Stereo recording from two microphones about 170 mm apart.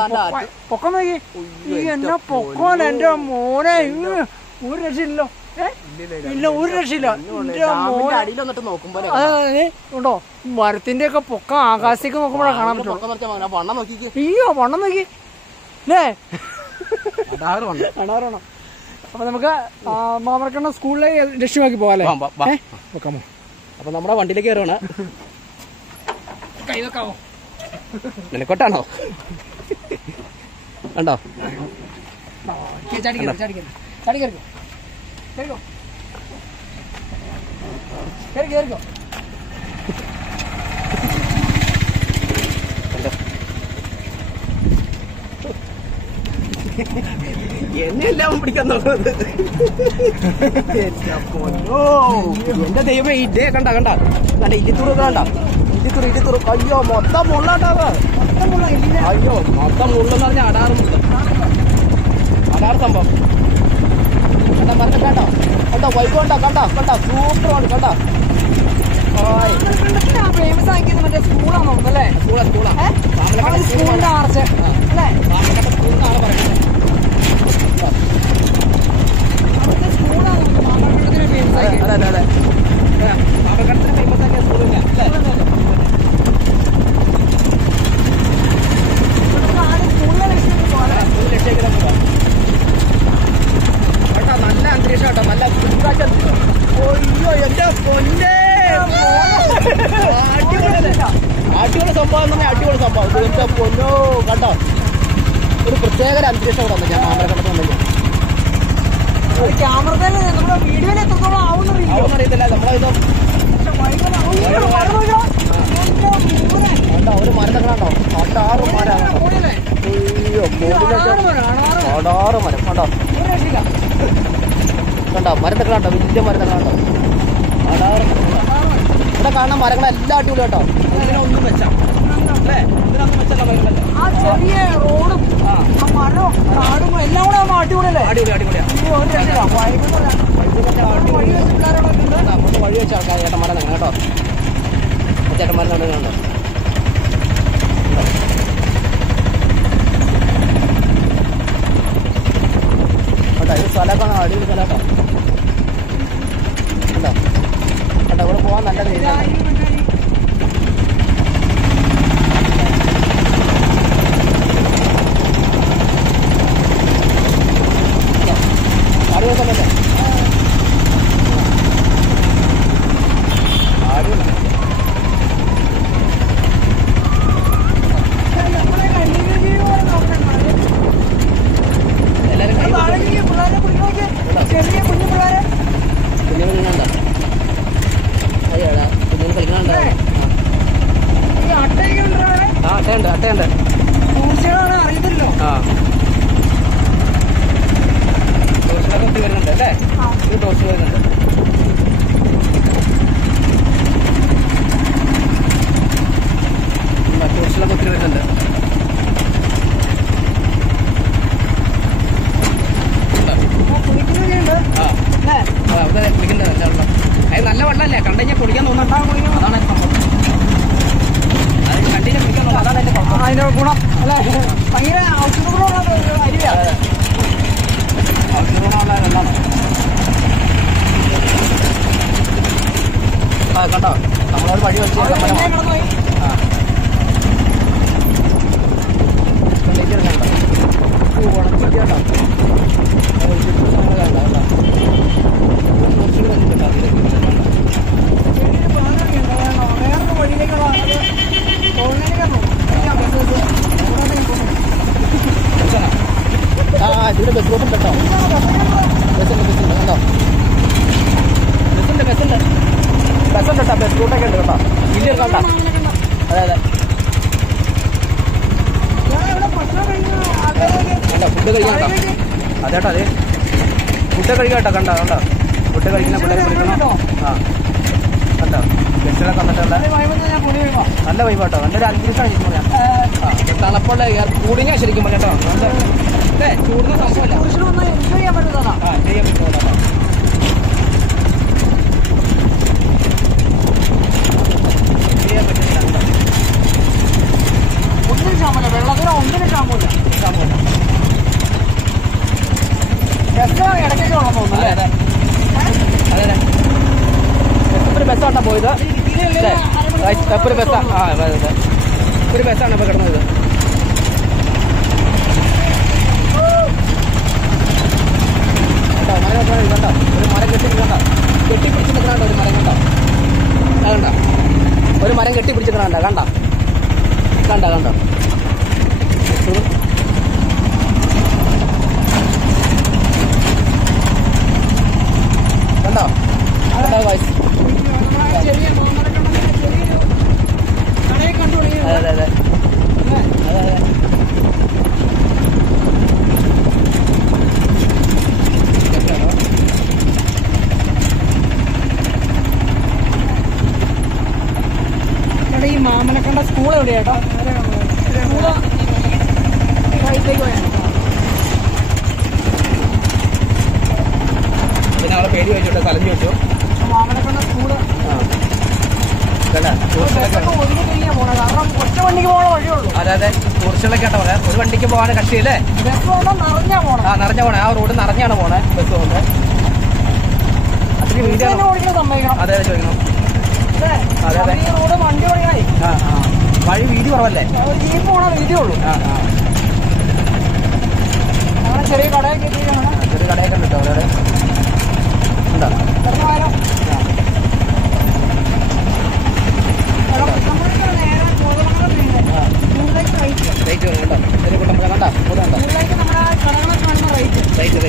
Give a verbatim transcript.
പൊക്കം നോക്കി എന്നാ പൊക്കോണ് എന്റെ മോനെ ഒരു രക്ഷയില്ലല്ലോ ഇല്ല ഒരു രക്ഷയില്ല ഉണ്ടോ മരത്തിന്റെ ഒക്കെ പൊക്കം ആകാശത്തേക്ക് നോക്കുമ്പോഴാണ് കാണാൻ പറ്റുള്ളൂ അയ്യോ വണ്ണം നോക്കി അല്ലേ അടാറ് വേണം അപ്പൊ നമുക്ക് മാമറക്കണ്ണ സ്കൂളിലെ ലക്ഷ്യമാക്കി പോകാല്ലേ വെക്കാമോ അപ്പൊ നമ്മുടെ വണ്ടിയിലേക്ക് കയറുവാണ് കൈ വെക്കാമോ നിലക്കോട്ടാണോ കണ്ടോ എന്നെല്ലാം പിടിക്കാൻ നോക്കുന്നത് എന്റെ ദൈവം ഇതേ കണ്ട കണ്ട കണ്ട ഇല്ലിത്തൂറ് കണ്ട ഇല്ലിത്തൂറ് ഇല്ലിത്തൂറ് അയ്യോ മൊത്തം മുള്ളാട്ടാ അയ്യോ മൊത്തം മുള്ളെന്ന് പറഞ്ഞാൽ അടാറ് മുള്ള അടാറ് സംഭവം കണ്ട മറക്ക കേട്ടോ കണ്ടോ വൈകോണ്ട കണ്ട കണ്ട സൂപ്പറാണ് കണ്ട ഫേമസ് ആക്കിയത് മറ്റേ സ്കൂളാണ് നോക്കുന്നല്ലേ സ്കൂളാ സ്കൂളാ സ്കൂളിന്റെ ആർച്ച് അല്ലേ സ്കൂളിനാണ് പറയുന്നത് അവിടുത്തെ സ്കൂളാണ് മാമറക്കണ്ടത്തിന് ഫേമസ് ആക്കിയത് അതെ അതെ മാമറക്കണ്ടത്തിന് ഫേമസ് ആക്കിയ സ്കൂൾ തന്നെയാണ് സ്കൂളിലെ ലക്ഷ്യം പോകാം കേട്ടോ നല്ല അന്തരീക്ഷം കേട്ടോ നല്ല അയ്യോ എന്റെ പൊന്നേ അടിപൊളി സംഭവം എന്ന് പറഞ്ഞാൽ അടിപൊളി സംഭവം എന്റെ പൊന്നോ കണ്ടോ ഒരു പ്രത്യേക അന്തരീക്ഷം കൂടെ ഞാൻ മാമറക്കണ്ടത്തുണ്ടെങ്കിൽ ക്യാമറയിൽ നമ്മുടെ വീഡിയോയിൽ എത്രത്തോളം ആവുന്ന അറിയത്തില്ല നമ്മളെ ഇത് ഒരു മരം കണ്ടോ അടാറ് മരം അയ്യോ അടാറ് മരം കണ്ടോ കണ്ടോ മരത്തെ കണ്ടോ വലിയ മരത്തെ കണ്ടോ അടാറ് ഇവിടെ കാണുന്ന മരങ്ങളെല്ലാം അടിപൊളി കേട്ടോ ഇതിനൊന്നും വെച്ചാം അല്ലേ ഇതിനൊന്നും വെച്ചാൽ ആ ചെറിയ റോഡും ആ മരവും കാടും എല്ലാം കൂടെ ആകുമ്പോൾ അടിപൊളിയല്ലേ അടിപൊളി അടിപൊളിയാണ് വഴി വെച്ച ആൾക്കാർ ചേട്ടൻ മരം കേട്ടോ ചേട്ടൻ മരം കണ്ടോ കേട്ടോ ഈ സ്ഥലമൊക്കെ അടിപൊളി സ്ഥലം കേട്ടോ കണ്ടോ കേട്ടോ ഇവിടെ പോകാൻ നല്ല രീതിയിലാണ് നല്ല വെള്ളമല്ലേ കണ്ടുകഴിഞ്ഞാൽ കുടിക്കാൻ തോന്നുന്നുണ്ടാ അതാണ് സംഭവം. അത് കണ്ടിന്യൂ കുടിക്കാൻ തോന്നുന്നു അതാണ് അതിന്റെ കുഴപ്പം. അതിന്റെ ഗുണം അല്ലെ ഭയങ്കര ഔഷധ ഗുണമുള്ള അരിയാണ്. ഔഷധ ഗുണമുള്ള വെള്ളമാണ്. ആ കണ്ടോ നമ്മളൊരു വഴി വെച്ച് ആ ഉണക്കിട്ടോ വേറൊരു വഴിയിലേക്കുള്ള ആ ഇതിന്റെ ബസ് റൂട്ടും കേട്ടോ. ബസ്സുണ്ട് ബസ്സുണ്ട് കേട്ടോ ബസ്സുണ്ട് ബസ്സുണ്ട് ബസ്സുണ്ട് കേട്ടോ ബസ് റൂട്ടൊക്കെ ഉണ്ട് കേട്ടോ. ഇല്ല കണ്ട അതെ അതെ കണ്ടോ ഫുഡ് കഴിക്കാൻ കേട്ടോ. അതേട്ടോ അതെ ഫുഡ് കഴിക്കാം കേട്ടോ. കണ്ടോ കണ്ടോ ഫുഡ് കഴിക്കുന്ന പിള്ളേരെ വിളിക്കണോ. ആ കണ്ടോ ബസ്സിലൊക്കെ വന്നിട്ടുള്ള നല്ല വൈബ് കേട്ടോ. നല്ലൊരു അന്തരീക്ഷമാണ് ശരിക്കും പറയാം. ആ തണുപ്പുള്ള കൂടിങ്ങാ ശരിക്കും പറയാം കേട്ടോ. നല്ല ഏ ചൂടുന്ന സംഭവമല്ല. എൻജോയ് ചെയ്യാൻ പറ്റുന്നതാ. ആ ചെയ്യാൻ പറ്റുന്നതാ. ചെയ്യാൻ പറ്റുന്നില്ല ഒന്നിനും ക്ഷാമല്ല. വെള്ളത്തിന് ഒന്നിനും ക്ഷാമമില്ല. ക്ഷാമമില്ല ബസ് ഇടയ്ക്കൊക്കെ ഉള്ളു തോന്നുന്നു അല്ലേ. അതെ അതെ അതെ ഒരു ബസ്സാണ് പോയത്. ഒരു ബസ്സാ ആ അതെ അതെ ഒരു ബസ്സാണ് ഇപ്പൊ കിടന്നത്. കേട്ടോ മല കണ്ടോ ഒരു മരം കെട്ടി കണ്ടോ കെട്ടിപ്പിടിച്ച് നിൽക്കണ്ട ഒരു മരം കണ്ടോ. കണ്ട ഒരു മരം കെട്ടിപ്പിടിച്ച് നിൽക്കണ്ട കണ്ട കണ്ട കണ്ടോ കണ്ടോ അതെ അതെ അതെ അതെ ഈ മാമലക്കണ്ട സ്കൂൾ എവിടെയാട്ടോ. ഞങ്ങളെ പേര് ചോദിച്ചോട്ടെ സ്ഥലം ചോദിച്ചു. മാമലക്കണ്ട സ്കൂള് ഒതുങ്ങി തിരിഞ്ഞാ പോണേ. കാരണം ഒറ്റ വണ്ടിക്ക് പോകണ വഴിയുള്ളൂ. അതെ അതെ ടൂറിസ്റ്റുകളൊക്കെ ആട്ടോ പറയാം. ഒരു വണ്ടിക്ക് പോകാൻ കക്ഷിയല്ലേ. ബസ് പോകുമ്പോൾ നിറഞ്ഞാ പോണേ. ആ നിറഞ്ഞ പോണേ. ആ റോഡ് നിറഞ്ഞാണ് പോണേ ബസ് പോകുന്നത്. അതിന് വീഡിയോ ഓടിക്കണം സമ്മതിക്കണം. അതെ അതെ ചോദിക്കണം. അതെ അതെ റോഡ് വണ്ടി ഓടിക്കാനേ ആ ആ വഴി വീതി കുറവല്ലേ. ഒരു ജീപ്പ് പോണ വീതിയേ ഉള്ളൂ. ആ ആ അങ്ങനെ ചെറിയ കടയൊക്കെ എത്തിയിട്ടാണ്. ചെറിയ കടയൊക്കെ ഉണ്ട് കേട്ടോ അവിടെ ഉണ്ടോ. റേറ്റ് കണ്ടോ ചെറിയ കുട്ടമ്പഴ കണ്ടോ റേറ്റ് റേറ്റ്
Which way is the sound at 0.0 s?
20° left (ahead or behind).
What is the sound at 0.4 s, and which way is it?
Speech, 5° left (ahead or behind).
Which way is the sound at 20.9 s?
90° right.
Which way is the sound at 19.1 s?
15° right (ahead or behind).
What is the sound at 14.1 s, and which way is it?
Speech, centre (ahead or behind).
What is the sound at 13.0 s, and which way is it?
Speech, 30° right (ahead or behind).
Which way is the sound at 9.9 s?
5° right (ahead or behind).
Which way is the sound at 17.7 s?
55° right (ahead or behind).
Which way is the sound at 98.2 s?
75° right (ahead or behind).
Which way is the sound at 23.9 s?
15° left (ahead or behind).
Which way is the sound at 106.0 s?
25° right (ahead or behind).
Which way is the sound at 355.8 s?
50° right (ahead or behind).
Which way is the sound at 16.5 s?
15° left (ahead or behind).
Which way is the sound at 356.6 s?
30° right (ahead or behind).